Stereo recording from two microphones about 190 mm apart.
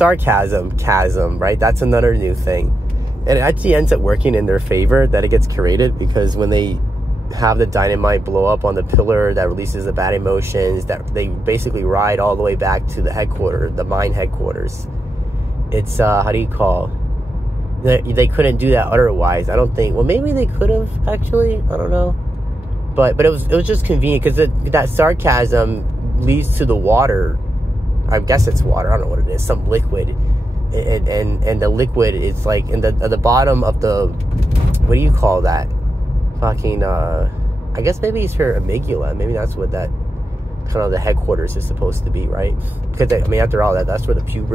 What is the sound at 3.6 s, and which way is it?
Speech, 5° right (ahead or behind).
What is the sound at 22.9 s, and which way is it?
Speech, 10° right (ahead or behind).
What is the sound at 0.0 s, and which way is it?
Speech, 10° right (ahead or behind).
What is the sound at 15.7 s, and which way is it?
Speech, 15° right (ahead or behind).